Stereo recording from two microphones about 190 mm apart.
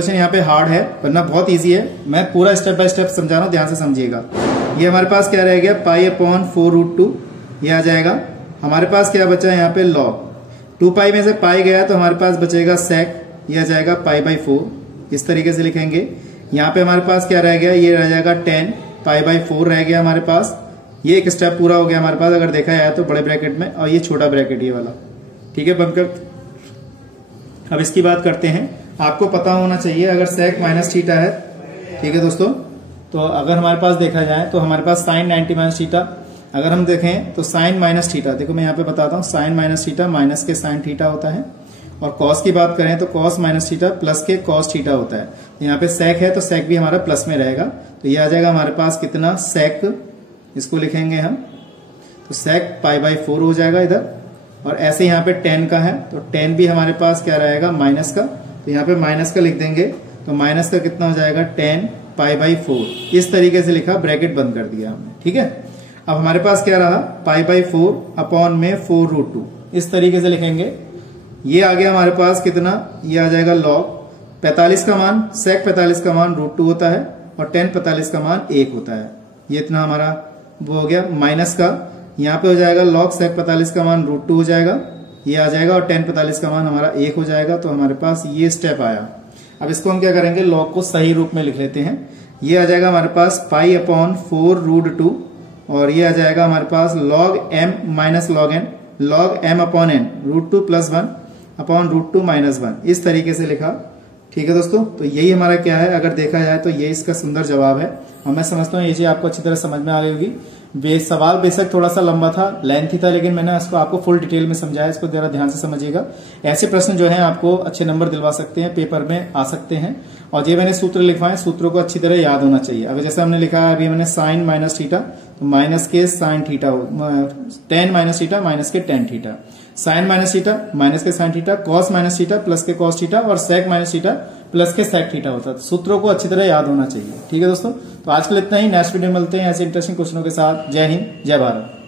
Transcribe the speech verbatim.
यहाँ पे हार्ड है वरना बहुत इजी है। मैं पूरा स्टेप बाय स्टेप समझा रहा हूँ, ध्यान से समझिएगा। ये हमारे पास क्या रह गया, pi upon four root two, ये आ जाएगा। हमारे पास क्या बचा है यहाँ पे, लॉग। टू पाई में से पाई गया तो हमारे पास बचेगा सेक, ये आ जाएगा पाई बाई फोर। इस तरीके से लिखेंगे। यहाँ पे हमारे पास क्या रह गया, ये रह जाएगा टेन पाई बाई फोर रह गया हमारे पास। ये एक स्टेप पूरा हो गया हमारे पास अगर देखा जाए तो बड़े ब्रैकेट में, और ये छोटा ब्रैकेट ये वाला। ठीक है, बंद कर। अब इसकी बात करते हैं। आपको पता होना चाहिए अगर सेक माइनस थीटा है, ठीक है दोस्तों, तो अगर हमारे पास देखा जाए तो हमारे पास साइन नाइन्टी माइनस थीटा, अगर हम देखें तो साइन माइनस थीटा, देखो मैं यहाँ पे बताता हूँ, साइन माइनस थीटा माइनस के साइन थीटा होता है। और कॉस की बात करें तो कॉस माइनस थीटा प्लस के कॉस थीटा होता है। तो यहाँ पे सेक है तो सेक भी हमारा प्लस में रहेगा। तो ये आ जाएगा हमारे पास कितना, सेक, इसको लिखेंगे हम तो सेक पाई बाई फोर हो जाएगा इधर। और ऐसे यहाँ पे टेन का है तो टेन भी हमारे पास क्या रहेगा, माइनस का। तो यहाँ पे माइनस का लिख देंगे तो माइनस का कितना हो जाएगा, टेन पाई बाई फोर। इस तरीके से लिखा, ब्रैकेट बंद कर दिया हमने। ठीक है, अब हमारे पास क्या रहा, पाई बाई फोर अपॉन में फोर रूट टू, इस तरीके से लिखेंगे। ये आ गया हमारे पास कितना, ये आ जाएगा लॉग पैंतालीस का मान, सेक पैंतालीस का मान रूट टू होता है और टेन पैंतालीस का मान एक होता है। ये इतना हमारा वो हो गया। माइनस का यहाँ पे हो जाएगा लॉग सेक पैंतालीस का मान रूट टू हो जाएगा, ये आ जाएगा, और टेन पैंतालीस का मान हमारा एक हो जाएगा। तो हमारे पास ये स्टेप आया। अब इसको हम क्या करेंगे, लॉग को सही रूप में लिख लेते हैं। ये आ जाएगा हमारे पास pi upon four root two, और ये आ जाएगा हमारे पास log M minus log N, log M upon N root two plus one upon root two minus one, इस तरीके से लिखा। ठीक है दोस्तों, तो यही हमारा क्या है, अगर देखा जाए तो ये इसका सुंदर जवाब है। और मैं समझता हूँ ये चीज आपको अच्छी तरह समझ में आ गई होगी। वे सवाल बेशक थोड़ा सा लंबा था, लेंथी था, लेकिन मैंने इसको आपको फुल डिटेल में समझाया। इसको जरा ध्यान से समझिएगा। ऐसे प्रश्न जो है आपको अच्छे नंबर दिलवा सकते हैं, पेपर में आ सकते हैं। और ये मैंने सूत्र लिखवाए, सूत्रों को अच्छी तरह याद होना चाहिए। अगर जैसे हमने लिखा है अभी मैंने साइन माइनस थीटा, तो माइनस के sine theta, ten minus theta minus के tan theta, sign minus theta minus के sine theta, cos minus theta plus के कॉस थीटा, और सेक माइनस थीटा प्लस के सेक थीटा होता है। सूत्रों को अच्छी तरह याद होना चाहिए। ठीक है दोस्तों, तो आज के लिए इतना ही। नेक्स्ट वीडियो में मिलते हैं ऐसे इंटरेस्टिंग क्वेश्चनों के साथ। जय हिंद, जय भारत।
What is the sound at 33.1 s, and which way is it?
Speech, 35° right (ahead or behind).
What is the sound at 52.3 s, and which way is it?
Speech, 45° right (ahead or behind).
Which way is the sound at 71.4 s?
50° right (ahead or behind).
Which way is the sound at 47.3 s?
45° right (ahead or behind).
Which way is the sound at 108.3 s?
35° right (ahead or behind).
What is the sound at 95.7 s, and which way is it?
A man's voice, 50° right (ahead or behind).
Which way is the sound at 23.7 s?
50° right (ahead or behind).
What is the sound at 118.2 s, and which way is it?
Speech, 30° right (ahead or behind).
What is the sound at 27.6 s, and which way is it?
Speech, 45° right (ahead or behind).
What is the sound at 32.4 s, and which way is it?
A man's voice, 45° right (ahead or behind).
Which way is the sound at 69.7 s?
30° right (ahead or behind).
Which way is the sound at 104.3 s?
45° right (ahead or behind).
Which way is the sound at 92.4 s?
50° right (ahead or behind).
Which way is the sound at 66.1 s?
50° right (ahead or behind).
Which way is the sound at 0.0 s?
45° right (ahead or behind).